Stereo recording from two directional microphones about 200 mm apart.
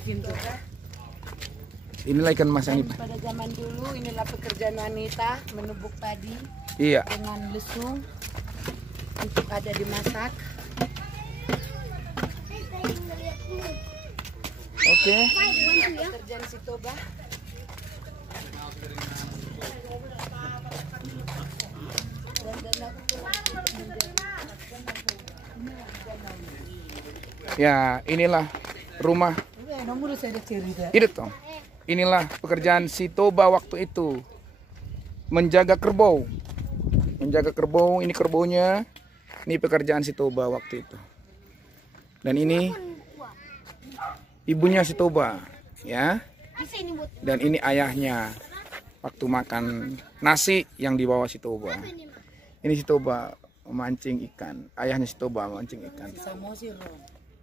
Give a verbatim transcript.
Inilah ikan mas yang pada zaman dulu, inilah pekerjaan wanita menubuk padi. Iya. Dengan lesung untuk ada dimasak. Oke. Okay. Pekerjaan si Toba. Ya, inilah rumah. Itu toh. Inilah pekerjaan si Toba waktu itu, menjaga kerbau, menjaga kerbau. Ini kerbaunya, ini pekerjaan si Toba waktu itu. Dan ini ibunya si Toba, ya. Dan ini ayahnya waktu makan nasi yang dibawa si Toba. Ini si Toba memancing ikan, ayahnya si Toba memancing ikan.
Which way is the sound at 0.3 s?
5° left (ahead or behind).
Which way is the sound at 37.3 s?
10° left (ahead or behind).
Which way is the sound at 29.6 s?
25° right (ahead or behind).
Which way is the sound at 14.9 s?
5° right (ahead or behind).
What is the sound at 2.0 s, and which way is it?
Speech, 10° right (ahead or behind).